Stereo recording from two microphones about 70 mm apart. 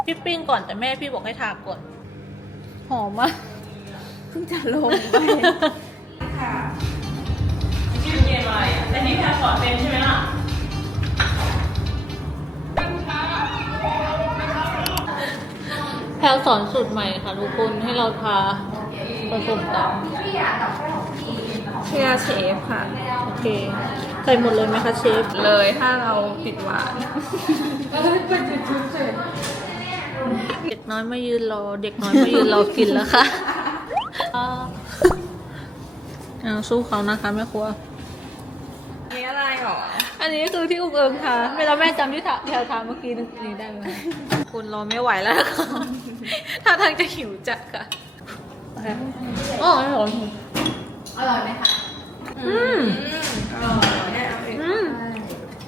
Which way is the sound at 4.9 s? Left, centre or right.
Centre.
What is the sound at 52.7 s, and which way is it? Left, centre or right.
Speech, left.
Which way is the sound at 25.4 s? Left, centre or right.
Right.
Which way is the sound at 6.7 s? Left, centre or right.
Centre.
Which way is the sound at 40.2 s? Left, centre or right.
Centre.